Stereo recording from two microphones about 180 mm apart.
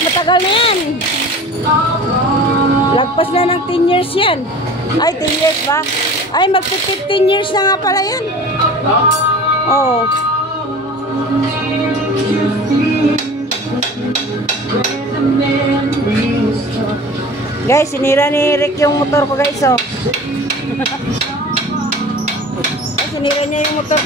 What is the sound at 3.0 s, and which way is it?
A woman's voice, 30° left (ahead or behind).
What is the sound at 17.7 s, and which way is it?
Speech, 15° left (ahead or behind).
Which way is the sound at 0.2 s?
25° left (ahead or behind).